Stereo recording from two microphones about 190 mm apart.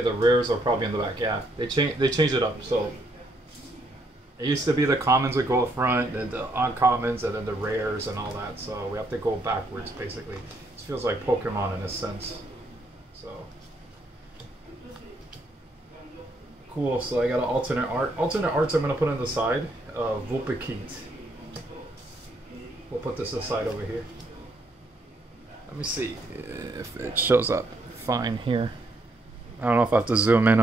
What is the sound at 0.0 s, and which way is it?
Speech, 25° right (ahead or behind).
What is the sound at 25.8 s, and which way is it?
Speech, 10° right (ahead or behind).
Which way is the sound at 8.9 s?
15° right (ahead or behind).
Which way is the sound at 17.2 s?
5° right (ahead or behind).